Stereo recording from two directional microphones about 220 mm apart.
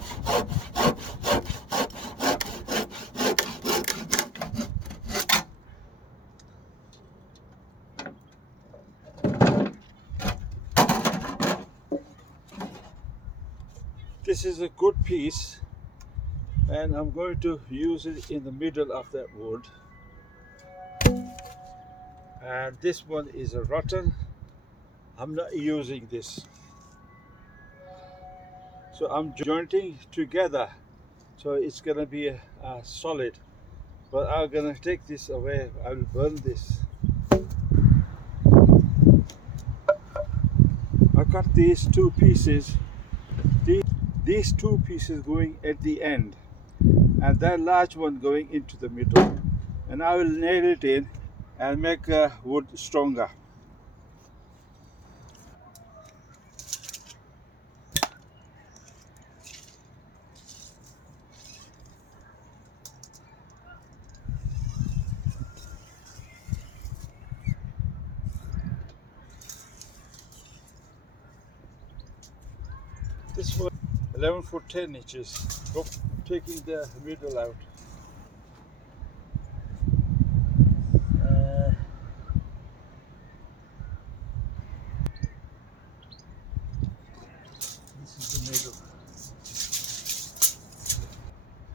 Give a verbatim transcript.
This is a good piece, and I'm going to use it in the middle of that wood. And this one is a rotten. I'm not using this. So I'm jointing together, so it's gonna be a, a solid. But I'm gonna take this away. I will burn this. I got these two pieces. These, these two pieces going at the end, and that large one going into the middle. And I will nail it in and make uh, wood stronger. This was eleven foot ten inches, taking the middle out. Uh, this is the middle.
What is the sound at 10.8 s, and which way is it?
Wood, 5° left (ahead or behind).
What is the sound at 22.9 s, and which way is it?
Speech, 5° right (ahead or behind).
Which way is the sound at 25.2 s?
5° right (ahead or behind).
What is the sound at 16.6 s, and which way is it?
Speech, 5° right (ahead or behind).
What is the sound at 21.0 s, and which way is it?
Music, 40° left (ahead or behind).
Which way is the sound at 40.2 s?
Centre (ahead or behind).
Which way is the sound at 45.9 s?
10° right (ahead or behind).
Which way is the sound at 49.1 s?
10° left (ahead or behind).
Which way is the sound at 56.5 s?
Centre (ahead or behind).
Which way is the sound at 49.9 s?
10° right (ahead or behind).